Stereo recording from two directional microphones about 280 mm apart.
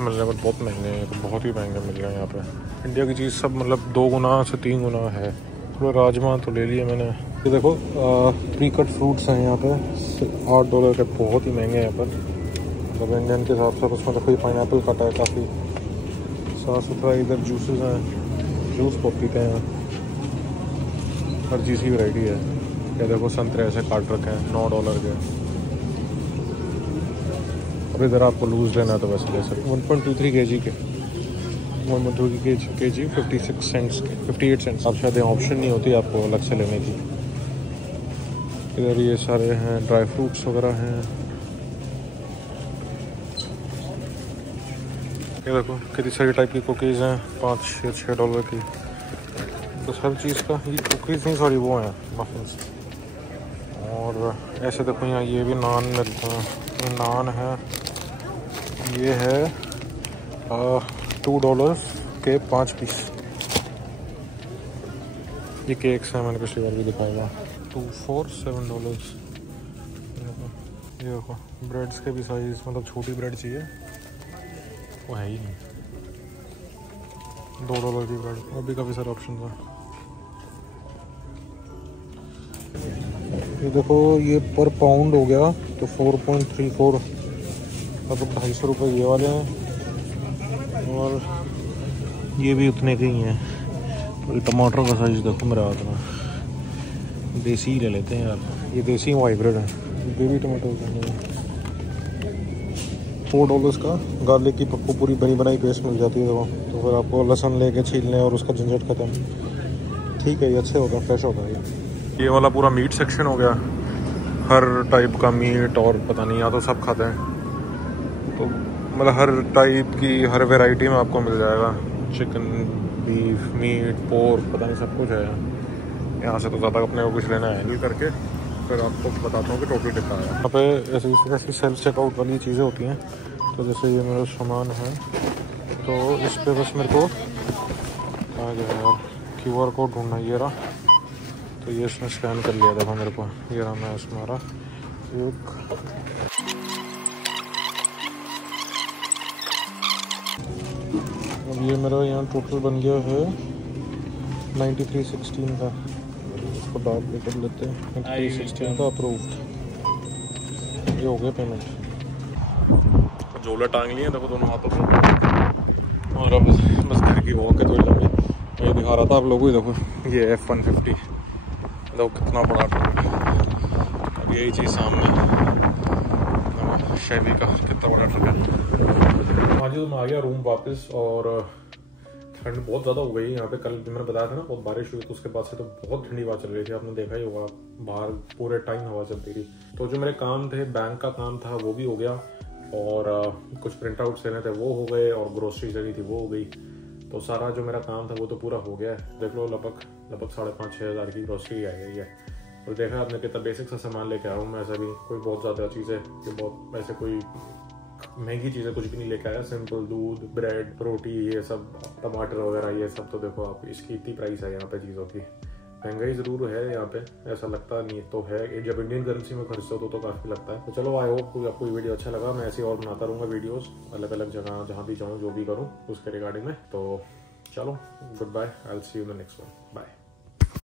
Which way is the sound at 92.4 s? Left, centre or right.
Centre.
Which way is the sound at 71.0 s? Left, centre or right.
Centre.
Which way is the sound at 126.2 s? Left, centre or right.
Centre.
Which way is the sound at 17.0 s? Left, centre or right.
Centre.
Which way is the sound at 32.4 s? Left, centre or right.
Centre.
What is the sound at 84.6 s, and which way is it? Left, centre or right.
Speech, right.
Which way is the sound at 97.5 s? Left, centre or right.
Centre.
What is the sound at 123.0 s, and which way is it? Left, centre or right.
Speech, centre.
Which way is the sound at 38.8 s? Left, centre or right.
Centre.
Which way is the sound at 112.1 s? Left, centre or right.
Centre.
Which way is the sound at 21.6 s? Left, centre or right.
Centre.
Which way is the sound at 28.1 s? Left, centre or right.
Centre.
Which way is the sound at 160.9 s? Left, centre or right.
Centre.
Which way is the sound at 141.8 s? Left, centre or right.
Centre.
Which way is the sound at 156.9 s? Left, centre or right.
Centre.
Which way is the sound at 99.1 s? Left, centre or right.
Right.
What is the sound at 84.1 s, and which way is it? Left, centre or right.
Speech, centre.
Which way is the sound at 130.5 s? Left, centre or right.
Centre.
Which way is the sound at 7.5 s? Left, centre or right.
Centre.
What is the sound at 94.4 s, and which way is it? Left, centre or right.
Speech, centre.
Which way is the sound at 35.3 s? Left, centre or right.
Centre.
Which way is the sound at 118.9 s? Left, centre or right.
Centre.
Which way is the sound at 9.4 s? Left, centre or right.
Right.